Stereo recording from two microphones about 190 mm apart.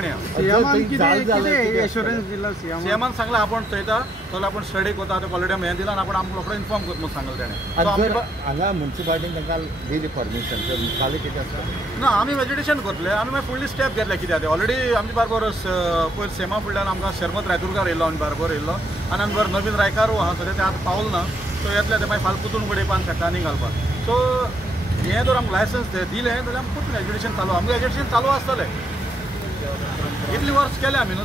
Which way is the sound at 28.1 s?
Centre (ahead or behind).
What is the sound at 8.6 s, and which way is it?
Speech, 45° right (ahead or behind).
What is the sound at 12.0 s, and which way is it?
Speech, 5° left (ahead or behind).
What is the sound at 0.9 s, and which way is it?
Speech, 35° right (ahead or behind).